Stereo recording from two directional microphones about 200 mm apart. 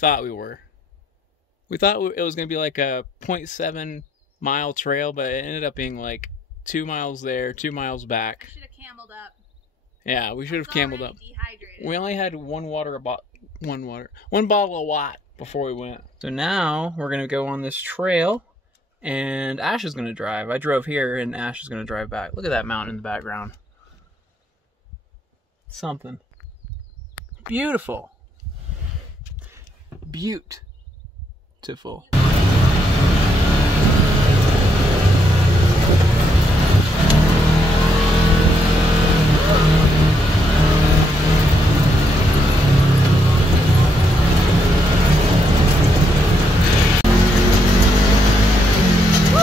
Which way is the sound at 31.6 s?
20° right (ahead or behind).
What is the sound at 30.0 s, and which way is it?
Speech, 20° right (ahead or behind).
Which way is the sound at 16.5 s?
5° right (ahead or behind).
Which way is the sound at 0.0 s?
45° left (ahead or behind).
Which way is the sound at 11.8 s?
35° left (ahead or behind).